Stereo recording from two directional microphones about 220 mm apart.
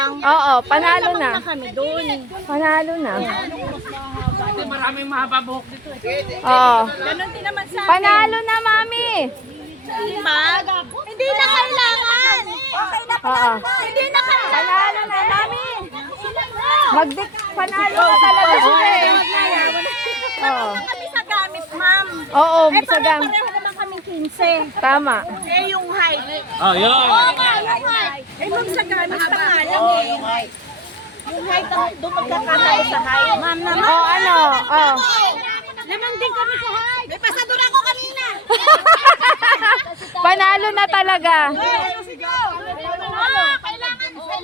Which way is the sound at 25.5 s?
45° right (ahead or behind).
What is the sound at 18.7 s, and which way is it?
Speech, 50° right (ahead or behind).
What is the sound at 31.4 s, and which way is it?
Speech, 35° left (ahead or behind).